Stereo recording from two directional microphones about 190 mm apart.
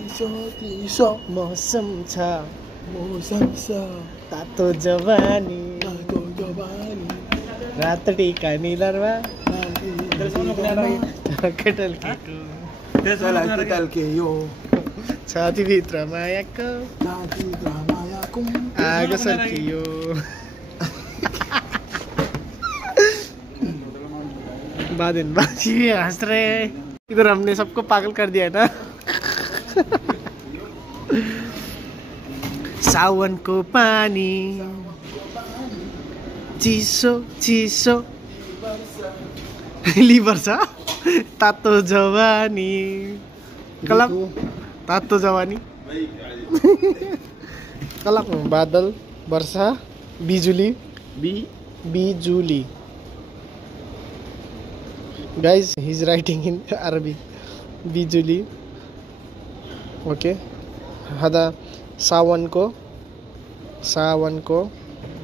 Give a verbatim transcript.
सोती सो मौसम छ मौसम छ तातो जवानी तातो जवानी रातडी कानिलरवा केटल केटो त्यसला केटल के यो छाती भित्र मायाको छाती भित्र मायाको आगो सर्कियो बादिन बाजी हंस रहे इधर हमने सबको पागल कर दिया ना। सावन को पानी चिसो चिसो लिभर छ तातो जवानी कलम तातो जवानी कलम बादल वर्षा बिजुली बी बिजुली guys he's writing in Arabic बिजुली ओके हदा सावन को सावन को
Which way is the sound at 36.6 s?
5° left (ahead or behind).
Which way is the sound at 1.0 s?
15° left (ahead or behind).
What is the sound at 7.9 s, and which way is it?
Speech, 15° right (ahead or behind).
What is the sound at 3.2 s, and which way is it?
Speech, 40° left (ahead or behind).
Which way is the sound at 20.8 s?
5° right (ahead or behind).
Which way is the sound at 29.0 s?
25° left (ahead or behind).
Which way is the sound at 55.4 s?
10° right (ahead or behind).